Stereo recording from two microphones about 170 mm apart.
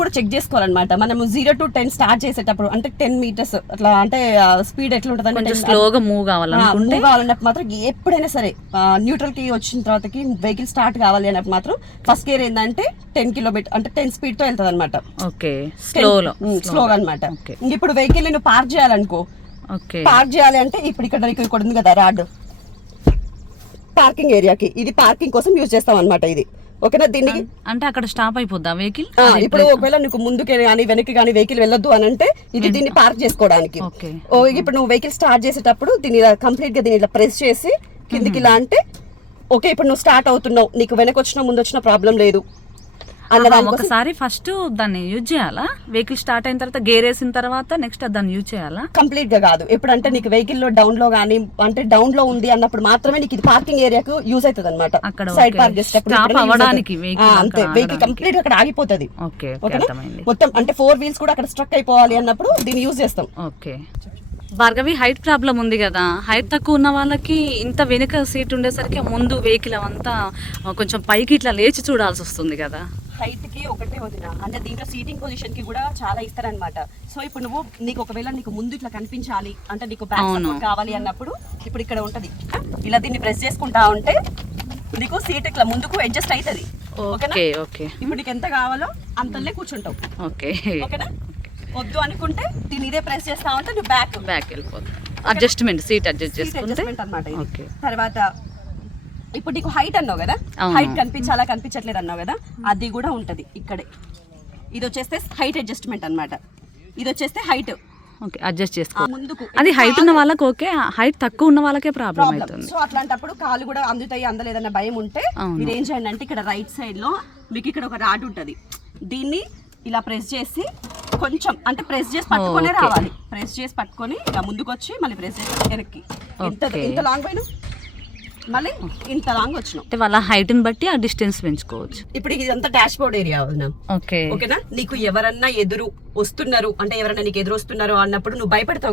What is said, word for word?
ఎప్పుడు చెక్ చేసుకోవాలన్నమాట. మనము జీరో టు టెన్ స్టార్ట్ చేసేటప్పుడు అంటే టెన్ మీటర్స్ అట్లా అంటే స్పీడ్ ఎట్లా ఉంటుంది అంటే స్లోగా మూవ్ కావాలనుకుంటే మూవ్ కావాలన్నప్పుడు మాత్రం ఎప్పుడైనా సరే న్యూట్రల్ కి వచ్చిన తర్వాతకి వెహికల్ స్టార్ట్ కావాలి అన్నప్పుడు మాత్రం ఫస్ట్ గేర్ ఏంటంటే టెన్ కిలోమీటర్ అంటే టెన్ స్పీడ్ తో వెళ్తుంది అనమాట. ఓకే స్లోలో స్లోగా అనమాట. ఇప్పుడు వెహికల్ నేను పార్క్ చేయాలనుకో, పార్క్ చేయాలి అంటే ఇప్పుడు ఇక్కడ ఇక్కడ ఉంది కదా రాడ్ పార్కింగ్ ఏరియాకి, ఇది పార్కింగ్ కోసం యూజ్ చేస్తాం అనమాట. ఇది ఓకేనా, దీనికి అంటే అక్కడ స్టాప్ అయిపోద్దా వెహికల్? ఇప్పుడు ఒకవేళ నీకు ముందుకి కానీ వెనక్కి కానీ వెహికల్ వెళ్ళొద్దు అని అంటే ఇది దీన్ని పార్క్ చేసుకోవడానికి. ఇప్పుడు నువ్వు వెహికల్ స్టార్ట్ చేసేటప్పుడు దీన్ని కంప్లీట్ గా దీన్ని ఇలా ప్రెస్ చేసి కిందికి ఇలా అంటే ఓకే ఇప్పుడు నువ్వు స్టార్ట్ అవుతున్నావు, నీకు వెనక వచ్చినా ముందు వచ్చినా ప్రాబ్లం లేదు అన్నదాన్ని ఒకసారి ఫస్ట్ దాన్ని యూజ్ చేయాలా? వెహికల్ స్టార్ట్ అయిన తర్వాత గేర్ వేసిన తర్వాత నెక్స్ట్ దాన్ని యూజ్ చేయాలా? కంప్లీట్ గా కాదు, ఎప్పుడంటే నీకు వెహికల్ లో డౌన్ లో గానీ అంటే డౌన్ లో ఉంది అన్నప్పుడు మాత్రమే నీకు ఇది పార్కింగ్ ఏరియాకు యూజ్ అవుతుంది అనమాట. సైడ్ పార్క్ చేసేటప్పుడు అంతే వెహికల్ కంప్లీట్ అక్కడ ఆగిపోతుంది. మొత్తం అంటే ఫోర్ వీల్స్ కూడా అక్కడ స్ట్రక్ అయిపోవాలి అన్నప్పుడు దీన్ని యూజ్ చేస్తాం. ఓకే భార్గవి, హైట్ ప్రాబ్లం ఉంది కదా, హైట్ తక్కువ ఉన్న వాళ్ళకి ఇంత వెనుక సీట్ ఉండేసరికి ముందు వెహికల్ అంతా కొంచెం పైకి ఇట్లా లేచి చూడాల్సి వస్తుంది కదా. హైట్ కి ఒకటే వదిన అంటే దీంట్లో సీటింగ్ పొజిషన్ కి కూడా చాలా ఇస్తారనమాట. సో ఇప్పుడు నువ్వు నీకు ఒకవేళ నీకు ముందు ఇట్లా కనిపించాలి అంటే నీకు బ్యాక్ సపోర్ట్ కావాలి అన్నప్పుడు ఇప్పుడు ఇక్కడ ఉంటది, ఇలా దీన్ని ప్రెస్ చేసుకుంటా ఉంటే నీకు సీట్ ఇట్లా ముందుకు అడ్జస్ట్ అవుతుంది. ఓకే ఓకే ఇప్పుడు నీకు ఎంత కావాలో అంతలే కూర్చుంటావు. ఓకే ఓకేనా, వద్దు అనుకుంటే దీన్ని ఇదే ప్రెస్ చేస్తా ఉంటే నువ్వు బ్యాక్ బ్యాక్ వెళ్ళిపోతుంది. అడ్జస్ట్మెంట్ సీట్ అడ్జస్ట్ చేసుకుంటే అన్నమాట. ఓకే తర్వాత ఇప్పుడు నీకు హైట్ అన్నావు కదా, హైట్ కనిపించాలా కనిపించట్లేదు అన్నావు కదా, అది కూడా ఉంటది ఇక్కడే. ఇది వచ్చేస్తే హైట్ అడ్జస్ట్మెంట్ అన్నమాట, ఇది వచ్చేస్తే హైట్ ఓకే అడ్జస్ట్ చేసుకో ముందుకు. అది హైట్ ఉన్న వాళ్ళకి ఓకే, హైట్ తక్కువ ఉన్న వాళ్ళకే ప్రాబ్లం అవుతుంది. సో అట్లాంటప్పుడు కాలు కూడా అందుతాయి అందలేదన్న భయం ఉంటే మీరు ఏం చేయండి అంటే ఇక్కడ రైట్ సైడ్ లో మీకు ఇక్కడ ఒక రాడ్ ఉంటది, దీన్ని ఇలా ప్రెస్ చేసి కొంచెం అంటే ప్రెస్ చేసి పట్టుకునే రావాలి. ప్రెస్ చేసి పట్టుకొని ఇలా ముందుకు వచ్చి మళ్ళీ ప్రెస్ చేసి వెనక్కి ఇంత ఇంత లాంగ్ పోయినా మళ్ళీ ఇంత లాంగ్ వచ్చినాం అంటే వాళ్ళ హైట్ ని బట్టి ఆ డిస్టెన్స్ పెంచుకోవచ్చు. ఇప్పుడు ఇదంతా డాష్ బోర్డ్ ఏరియా అవునా. ఓకే ఓకేనా, నీకు ఎవరన్నా ఎదురు వస్తున్నారు అంటే ఎవరైనా నీకు ఎదురు వస్తున్నారు అన్నప్పుడు నువ్వు భయపడతావు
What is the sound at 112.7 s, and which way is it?
Speech, 25° left (ahead or behind).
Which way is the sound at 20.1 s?
45° left (ahead or behind).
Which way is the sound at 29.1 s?
60° left (ahead or behind).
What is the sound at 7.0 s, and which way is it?
Speech, 35° left (ahead or behind).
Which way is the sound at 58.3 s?
50° left (ahead or behind).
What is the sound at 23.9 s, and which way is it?
Speech, 50° left (ahead or behind).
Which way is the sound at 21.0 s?
30° left (ahead or behind).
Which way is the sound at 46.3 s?
10° left (ahead or behind).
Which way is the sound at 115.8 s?
5° left (ahead or behind).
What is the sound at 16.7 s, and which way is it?
Speech, 30° left (ahead or behind).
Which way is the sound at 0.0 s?
40° left (ahead or behind).